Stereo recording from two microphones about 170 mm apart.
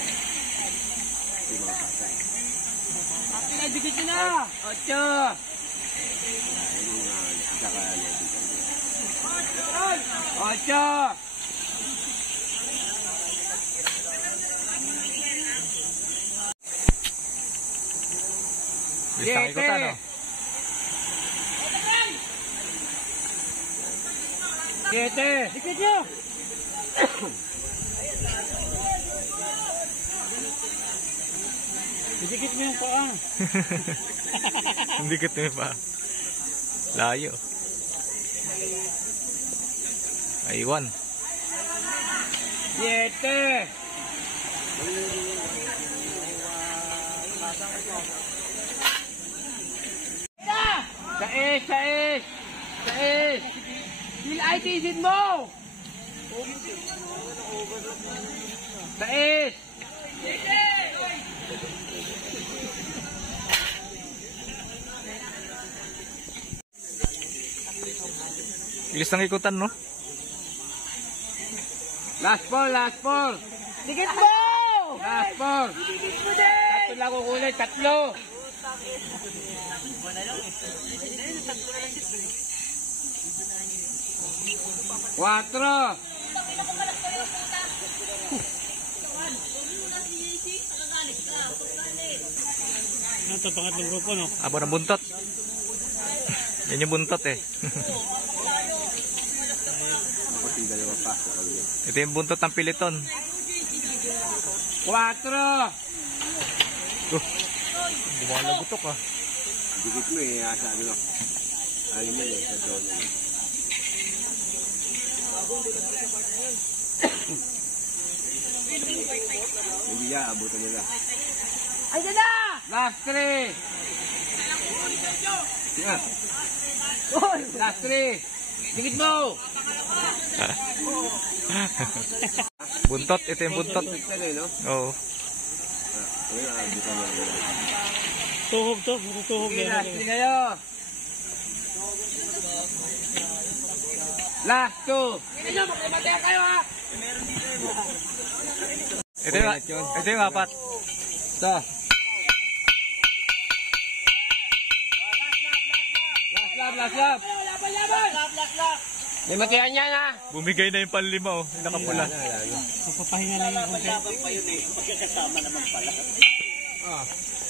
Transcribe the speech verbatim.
Api na dikit na. Ocho. Ocho. Bisa ikutan loh. Siete. Dikit nyo. Dikit nyo pa. Dikit nyo pa. Layo. Aywan. Siete. Sais, sais. Sais. Nilay tisid mo. Sais. Bilis ng ikutan, no? Last four, last four. Dikit mo! Last four. Tatlo lang kukulit, tatlo. Cuatro. Ito, pangatlong grupo, no? Abo ng buntot. Yan yung buntot, eh. Ito yung buntot ng piliton. Cuatro. Uh, Bumala gutok, ah. Dikit mo, eh. Asa, ano? Alim mo, eh. Sa doon. Hindi yan, abutan nila. Ay, dyan na! Last three! Last three! Dikit mo! Buntot, ito yung buntot. Oo. Tuhog to, tuhog yan. Last three kayo. Last two. Hindi nyo, magkamataya kayo ha. Ito yung, ito yung apat. Ito. Last lap, last lap. Laban, laban. Last lap, lap. May matiyan niya na. Bumigay na yung panlima, oh. Yung nakapula. Papahinga lang yung konti. Laban pa yun eh. Magkakasama naman pala. Ah.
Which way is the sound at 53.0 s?
25° right (ahead or behind).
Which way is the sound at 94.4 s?
Centre (ahead or behind).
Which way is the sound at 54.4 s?
5° right (ahead or behind).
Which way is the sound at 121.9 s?
Centre (ahead or behind).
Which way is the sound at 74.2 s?
50° left (ahead or behind).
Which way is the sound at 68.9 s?
Centre (ahead or behind).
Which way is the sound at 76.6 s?
25° right (ahead or behind).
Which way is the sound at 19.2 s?
10° left (ahead or behind).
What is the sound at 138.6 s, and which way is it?
Speech, 25° left (ahead or behind).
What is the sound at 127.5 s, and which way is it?
Speech, 15° left (ahead or behind).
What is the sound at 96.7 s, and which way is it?
Speech, 10° left (ahead or behind).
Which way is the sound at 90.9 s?
35° right (ahead or behind).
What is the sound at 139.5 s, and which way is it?
Speech, 10° left (ahead or behind).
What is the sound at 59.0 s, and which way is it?
Speech, 10° left (ahead or behind).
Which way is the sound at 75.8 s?
40° right (ahead or behind).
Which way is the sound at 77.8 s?
35° right (ahead or behind).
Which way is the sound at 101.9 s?
Centre (ahead or behind).